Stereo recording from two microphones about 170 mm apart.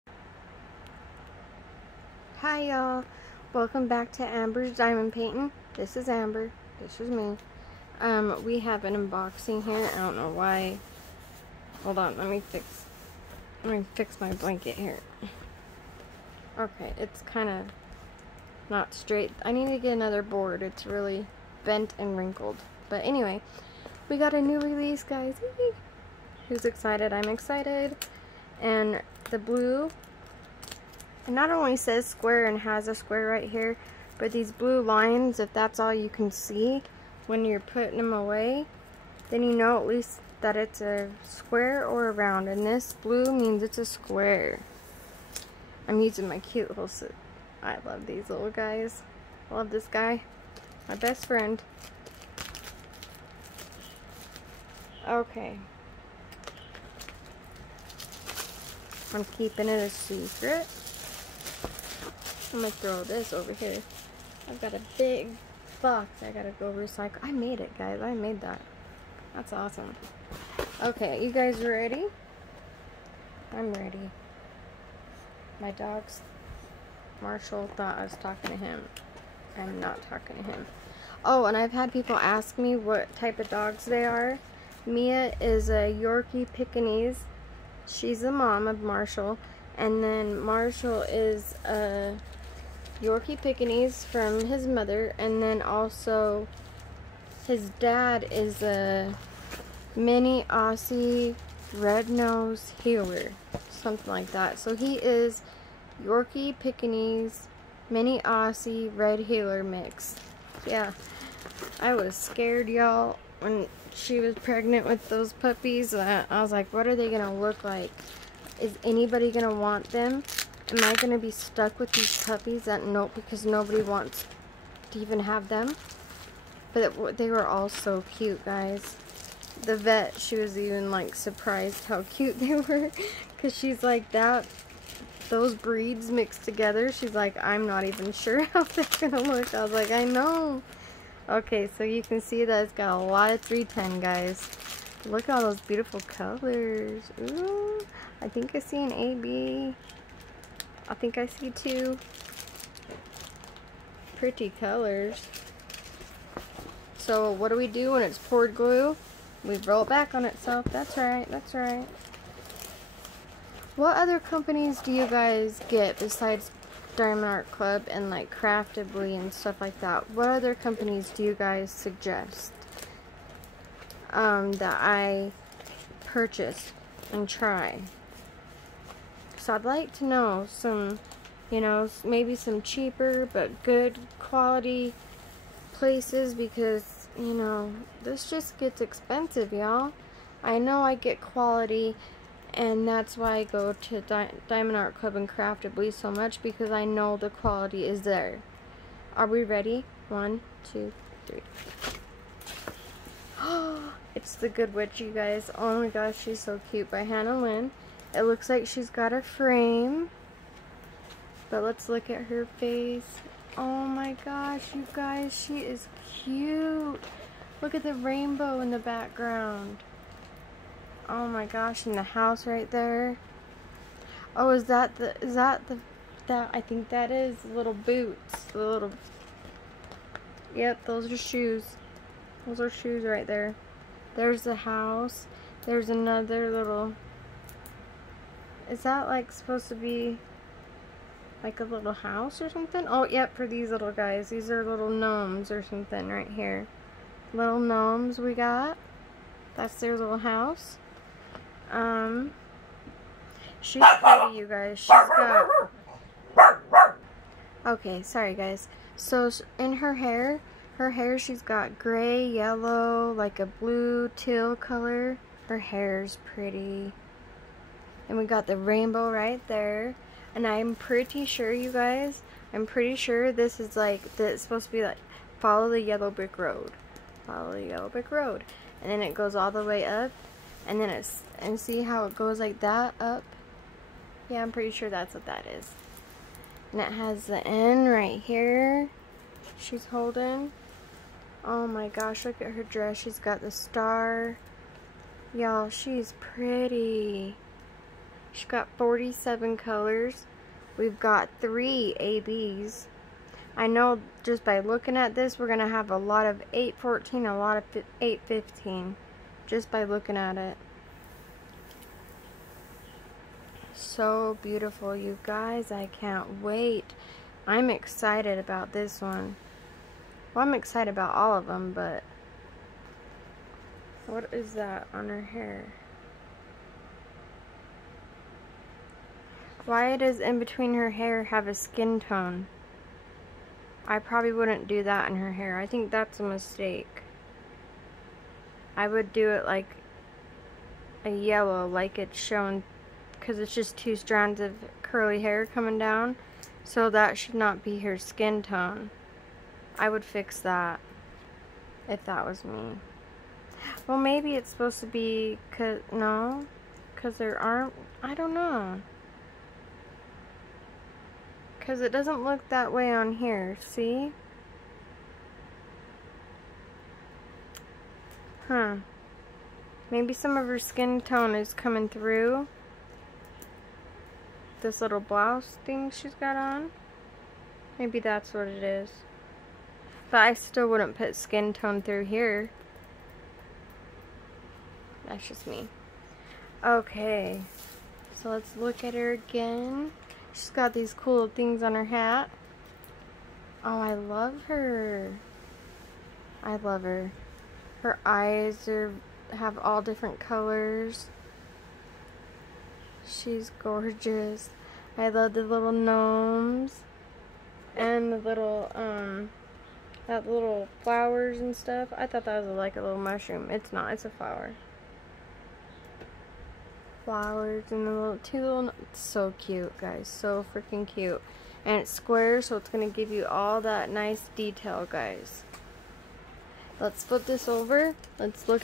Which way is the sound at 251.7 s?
10° left (ahead or behind).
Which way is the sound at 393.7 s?
25° left (ahead or behind).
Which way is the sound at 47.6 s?
15° left (ahead or behind).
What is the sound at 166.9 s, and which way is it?
Speech, 25° left (ahead or behind).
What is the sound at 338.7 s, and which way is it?
Speech, 10° left (ahead or behind).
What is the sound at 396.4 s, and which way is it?
A woman's voice, 20° left (ahead or behind).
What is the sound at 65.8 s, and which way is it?
Speech, 55° left (ahead or behind).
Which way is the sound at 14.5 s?
40° left (ahead or behind).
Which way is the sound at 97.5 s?
30° left (ahead or behind).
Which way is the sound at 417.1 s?
15° left (ahead or behind).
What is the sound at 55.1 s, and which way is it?
A woman's voice, centre (ahead or behind).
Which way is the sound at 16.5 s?
20° left (ahead or behind).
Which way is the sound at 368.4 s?
15° left (ahead or behind).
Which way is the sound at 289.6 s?
30° left (ahead or behind).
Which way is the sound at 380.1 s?
10° left (ahead or behind).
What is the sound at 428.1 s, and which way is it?
Speech, 55° left (ahead or behind).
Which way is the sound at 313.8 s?
25° left (ahead or behind).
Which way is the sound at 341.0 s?
10° left (ahead or behind).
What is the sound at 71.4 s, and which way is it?
Speech, 20° left (ahead or behind).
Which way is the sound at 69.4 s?
35° left (ahead or behind).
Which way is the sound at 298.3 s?
10° left (ahead or behind).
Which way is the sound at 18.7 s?
30° left (ahead or behind).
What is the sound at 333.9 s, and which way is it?
Speech, 10° left (ahead or behind).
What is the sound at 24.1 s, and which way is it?
A woman's voice, 20° left (ahead or behind).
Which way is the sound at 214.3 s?
10° left (ahead or behind).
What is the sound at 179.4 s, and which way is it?
Speech, 20° left (ahead or behind).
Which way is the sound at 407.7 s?
5° left (ahead or behind).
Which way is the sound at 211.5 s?
10° left (ahead or behind).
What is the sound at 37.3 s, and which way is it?
Speech, 40° left (ahead or behind).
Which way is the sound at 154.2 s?
40° left (ahead or behind).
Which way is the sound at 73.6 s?
20° left (ahead or behind).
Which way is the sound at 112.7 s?
75° left (ahead or behind).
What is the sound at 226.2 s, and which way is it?
A woman's voice, 30° left (ahead or behind).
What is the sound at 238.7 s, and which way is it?
Speech, 20° left (ahead or behind).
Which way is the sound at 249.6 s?
25° left (ahead or behind).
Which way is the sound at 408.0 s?
5° right (ahead or behind).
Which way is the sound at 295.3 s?
15° left (ahead or behind).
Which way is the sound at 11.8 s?
40° left (ahead or behind).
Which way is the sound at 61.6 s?
5° right (ahead or behind).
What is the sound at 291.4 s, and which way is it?
A woman's voice, 20° left (ahead or behind).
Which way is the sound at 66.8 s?
25° left (ahead or behind).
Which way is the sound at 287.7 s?
60° left (ahead or behind).